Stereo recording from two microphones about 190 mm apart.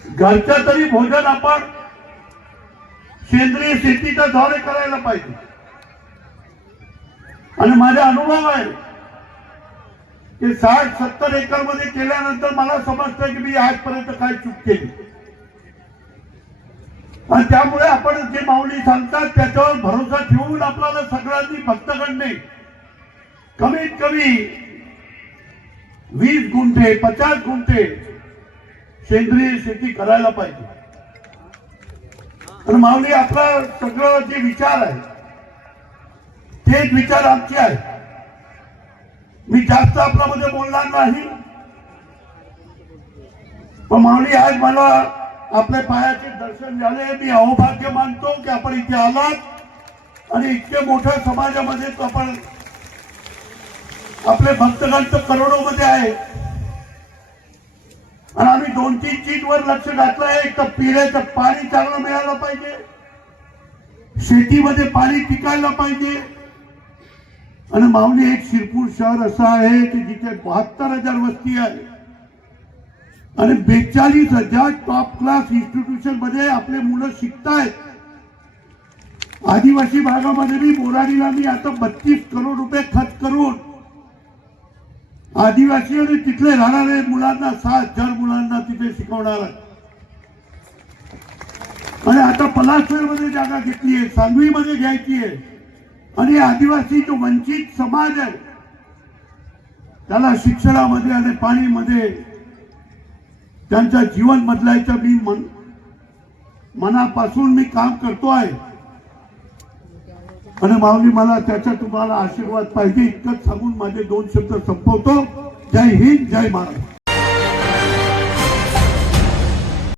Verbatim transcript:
घरचं तरी भोजन आपण सेंद्रिय शेतीच्या द्वारे करायला पाहिजे. आणि माझा अनुभव आहे की साठ सत्तर एकर मध्ये केल्यानंतर मला समजतं की मी आजपर्यंत काय चूक केली. आणि त्यामुळे आपण जे माऊली सांगतात त्याच्यावर भरोसा ठेवून आपल्याला सगळ्यांनी भक्तगणने कमीत कमी वीस गुंठे पचास गुंठे सेंद्रिय शेती करायला पाहिजे. तर माऊली आपला सगळं जे विचार आहे तेच विचार आमचे आहे. मी जास्त आपल्यामध्ये बोलणार नाही, पण माऊली आज मला आपल्या पायाचे दर्शन झाले. मी अहोभाग्य मानतो की आपण इथे आलात आणि इतके मोठ्या समाजामध्ये आपण आपले भक्तगण तर करोडोमध्ये आहे. आणि आम्ही दोन तीन चीजवर लक्ष घातलं आहे. एक तर पिण्याचं पाणी चांगलं मिळालं पाहिजे, शेतीमध्ये पाणी टिकायला पाहिजे. आणि माऊली एक शिरपूर शहर असं आहे की जिथे बहात्तर हजार वस्ती आहे आणि बेचाळीस हजार टॉप क्लास इन्स्टिट्यूशन मध्ये आपले मुलं शिकतायत. आदिवासी भागामध्ये मी बोराडीला मी आता बत्तीस करोड रुपये खर्च करून आदिवासी आणि तिथले राहणारे मुलांना सहा हजार मुलांना तिथे शिकवणार आहे. आणि आता पलासखेड मध्ये जागा घेतली आहे, सांगवी मध्ये घ्यायची आहे. आणि आदिवासी जो वंचित समाज आहे त्याला शिक्षणामध्ये आणि पाणीमध्ये त्यांचं जीवन बदलायचं मी मन मनापासून मी काम करतो आहे. आणि माऊली मला त्याचा तुम्हाला आशीर्वाद पाहिजे इतकंच सांगून माझे दोन शब्द संपवतो. जय हिंद, जय महाराष्ट्र.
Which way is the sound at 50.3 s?
15° left (ahead or behind).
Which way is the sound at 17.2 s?
10° left (ahead or behind).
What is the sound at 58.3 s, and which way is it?
A man's voice, 15° left (ahead or behind).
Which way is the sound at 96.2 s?
15° left (ahead or behind).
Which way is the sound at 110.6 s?
15° left (ahead or behind).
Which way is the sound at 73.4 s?
20° left (ahead or behind).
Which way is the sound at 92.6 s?
20° left (ahead or behind).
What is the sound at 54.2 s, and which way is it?
A man's voice, 15° left (ahead or behind).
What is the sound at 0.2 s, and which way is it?
A man's voice, 15° left (ahead or behind).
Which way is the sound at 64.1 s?
15° left (ahead or behind).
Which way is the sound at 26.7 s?
20° left (ahead or behind).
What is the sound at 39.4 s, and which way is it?
A man's voice, 15° left (ahead or behind).